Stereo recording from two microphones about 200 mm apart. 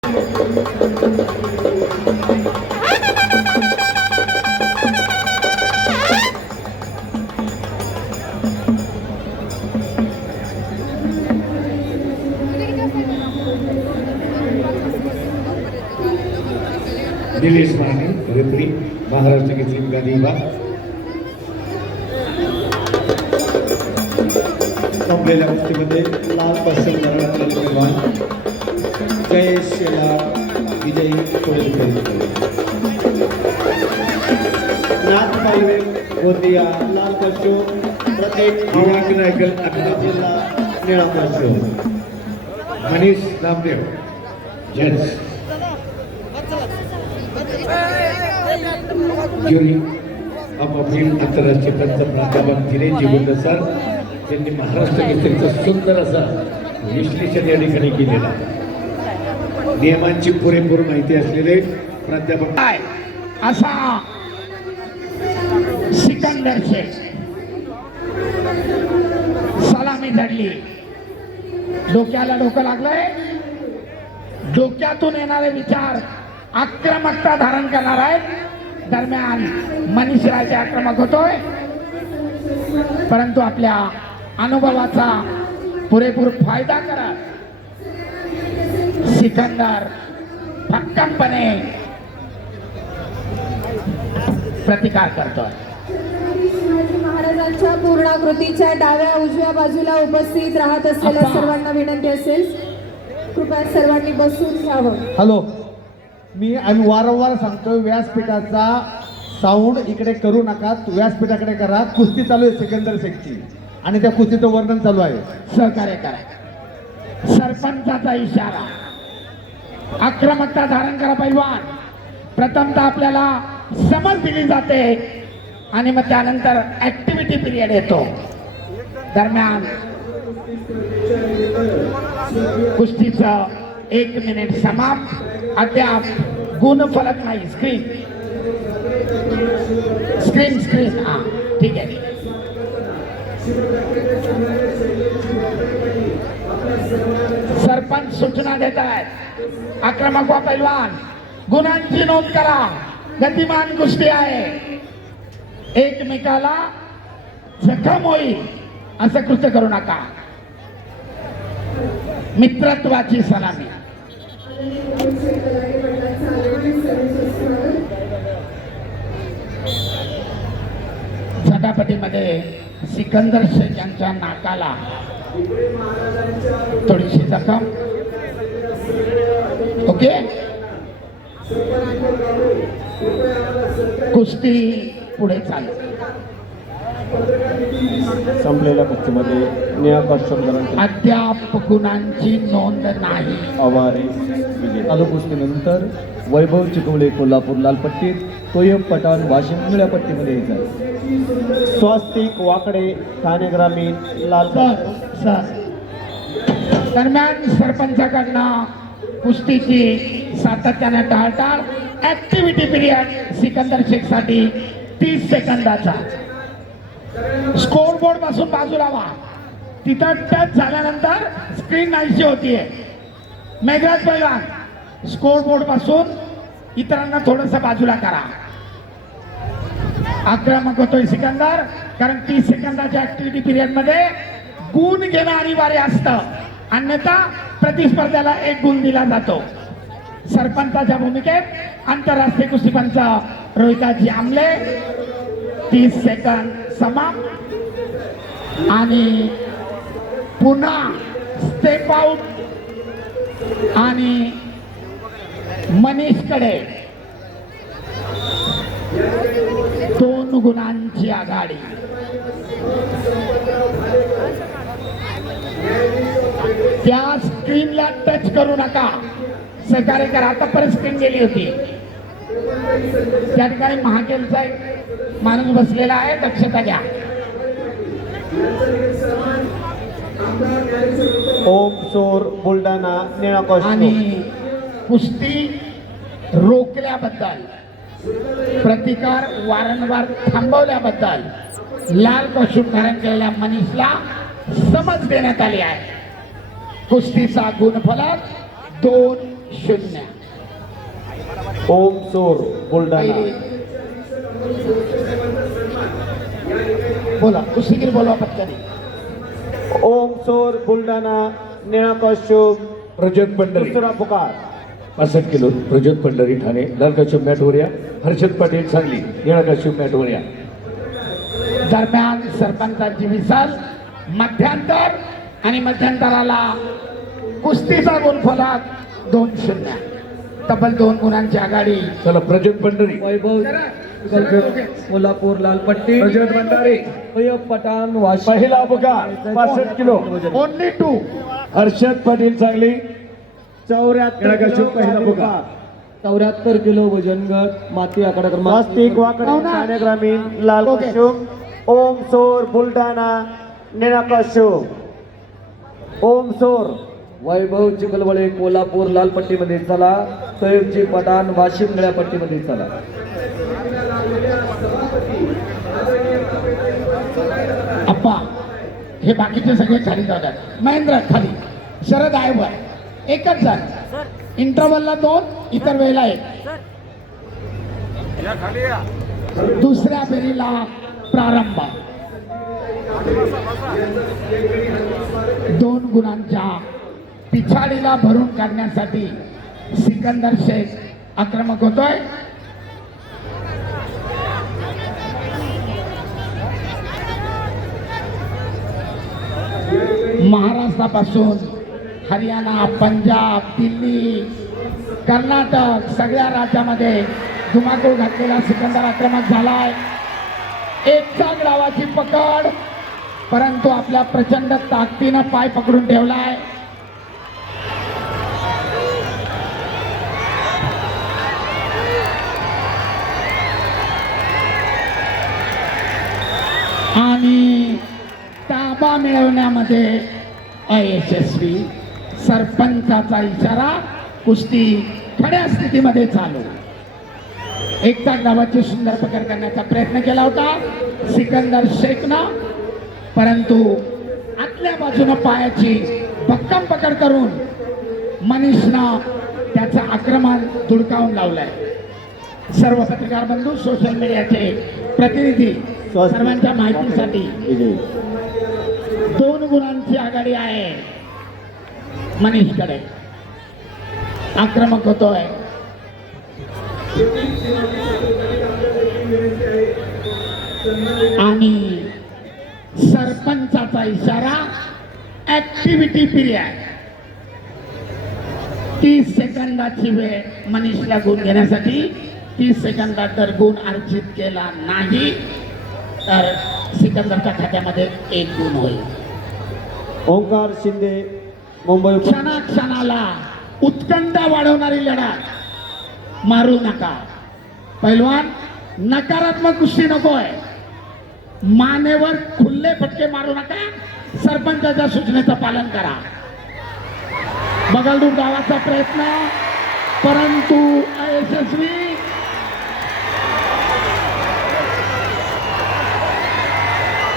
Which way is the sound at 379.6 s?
25° left (ahead or behind).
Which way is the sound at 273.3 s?
25° left (ahead or behind).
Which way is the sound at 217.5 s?
30° left (ahead or behind).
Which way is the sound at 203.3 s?
30° left (ahead or behind).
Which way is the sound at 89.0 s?
30° left (ahead or behind).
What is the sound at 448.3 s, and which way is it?
A man's voice, 30° left (ahead or behind).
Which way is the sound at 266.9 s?
30° left (ahead or behind).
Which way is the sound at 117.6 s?
30° left (ahead or behind).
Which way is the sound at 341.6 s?
25° right (ahead or behind).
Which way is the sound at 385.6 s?
25° left (ahead or behind).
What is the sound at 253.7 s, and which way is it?
A man's voice, 30° left (ahead or behind).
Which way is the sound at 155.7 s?
25° left (ahead or behind).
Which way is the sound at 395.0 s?
Centre (ahead or behind).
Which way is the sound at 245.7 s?
25° left (ahead or behind).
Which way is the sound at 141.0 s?
30° left (ahead or behind).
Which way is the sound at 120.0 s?
30° left (ahead or behind).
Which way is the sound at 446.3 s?
30° left (ahead or behind).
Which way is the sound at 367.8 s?
30° left (ahead or behind).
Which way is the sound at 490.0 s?
35° left (ahead or behind).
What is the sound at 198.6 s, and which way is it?
Speech, 35° left (ahead or behind).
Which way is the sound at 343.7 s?
50° right (ahead or behind).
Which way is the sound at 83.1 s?
25° left (ahead or behind).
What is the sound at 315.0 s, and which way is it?
A man's voice, 30° left (ahead or behind).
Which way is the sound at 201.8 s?
30° left (ahead or behind).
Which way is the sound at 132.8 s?
30° left (ahead or behind).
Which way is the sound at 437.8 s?
30° left (ahead or behind).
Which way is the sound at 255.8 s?
30° left (ahead or behind).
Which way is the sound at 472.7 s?
40° left (ahead or behind).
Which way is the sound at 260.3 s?
30° left (ahead or behind).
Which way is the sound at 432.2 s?
30° left (ahead or behind).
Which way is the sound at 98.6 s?
30° left (ahead or behind).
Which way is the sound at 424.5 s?
55° right (ahead or behind).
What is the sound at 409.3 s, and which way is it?
Speech, 30° left (ahead or behind).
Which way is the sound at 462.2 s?
35° left (ahead or behind).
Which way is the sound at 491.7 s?
35° left (ahead or behind).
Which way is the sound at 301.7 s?
25° left (ahead or behind).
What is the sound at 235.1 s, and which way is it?
A man's voice, 25° left (ahead or behind).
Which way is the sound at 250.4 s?
20° left (ahead or behind).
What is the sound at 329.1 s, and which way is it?
A man's voice, 20° left (ahead or behind).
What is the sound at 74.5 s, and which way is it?
A woman's voice, 30° left (ahead or behind).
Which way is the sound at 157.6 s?
30° left (ahead or behind).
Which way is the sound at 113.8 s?
35° left (ahead or behind).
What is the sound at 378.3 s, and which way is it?
Speech, 10° right (ahead or behind).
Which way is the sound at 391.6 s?
30° left (ahead or behind).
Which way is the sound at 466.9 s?
Centre (ahead or behind).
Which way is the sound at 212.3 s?
30° left (ahead or behind).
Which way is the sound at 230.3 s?
30° left (ahead or behind).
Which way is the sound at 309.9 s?
30° left (ahead or behind).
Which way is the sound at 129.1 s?
30° left (ahead or behind).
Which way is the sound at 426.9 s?
30° left (ahead or behind).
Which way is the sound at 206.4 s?
30° left (ahead or behind).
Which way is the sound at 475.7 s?
40° left (ahead or behind).